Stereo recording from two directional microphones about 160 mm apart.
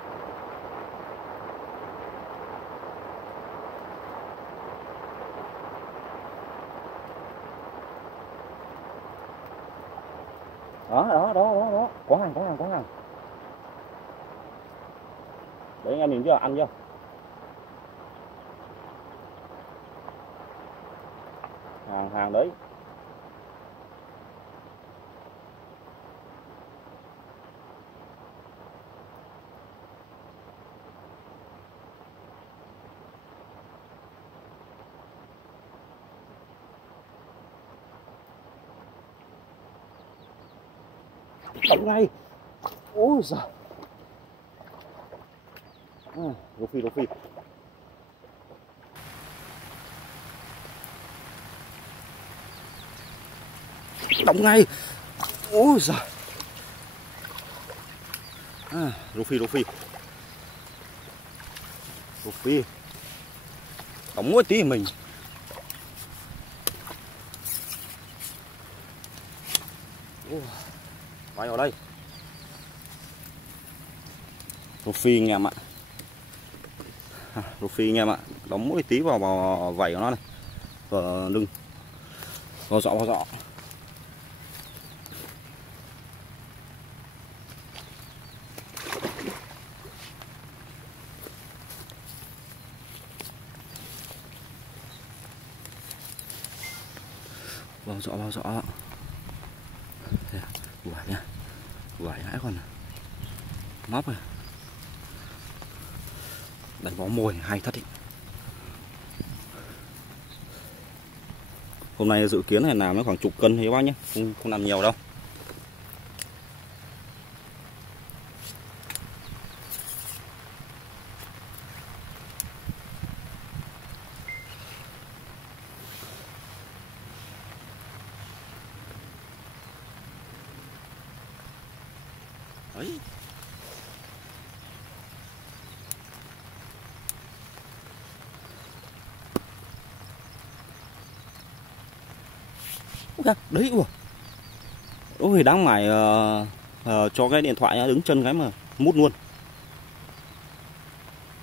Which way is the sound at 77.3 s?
15° left (ahead or behind).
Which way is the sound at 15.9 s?
45° left (ahead or behind).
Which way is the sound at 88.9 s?
5° right (ahead or behind).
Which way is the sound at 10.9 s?
35° left (ahead or behind).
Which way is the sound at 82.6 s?
40° left (ahead or behind).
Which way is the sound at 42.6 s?
35° left (ahead or behind).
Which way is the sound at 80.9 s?
15° left (ahead or behind).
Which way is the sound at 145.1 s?
50° left (ahead or behind).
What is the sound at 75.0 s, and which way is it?
Speech, 35° left (ahead or behind).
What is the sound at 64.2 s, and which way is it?
Speech, 10° left (ahead or behind).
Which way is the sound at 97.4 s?
5° left (ahead or behind).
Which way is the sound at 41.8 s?
50° left (ahead or behind).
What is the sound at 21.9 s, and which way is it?
Speech, 55° left (ahead or behind).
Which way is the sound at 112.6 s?
40° left (ahead or behind).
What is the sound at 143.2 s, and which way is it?
Speech, 35° left (ahead or behind).